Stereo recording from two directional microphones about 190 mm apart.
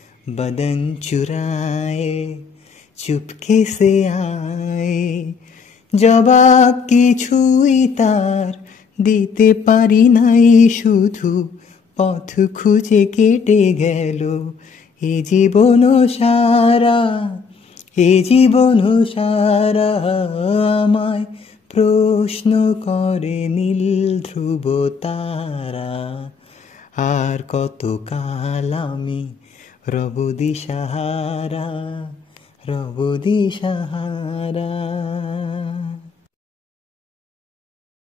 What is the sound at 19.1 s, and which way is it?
Mantra, 30° left (ahead or behind).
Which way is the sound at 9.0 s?
45° left (ahead or behind).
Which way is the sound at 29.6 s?
40° left (ahead or behind).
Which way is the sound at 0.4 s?
35° left (ahead or behind).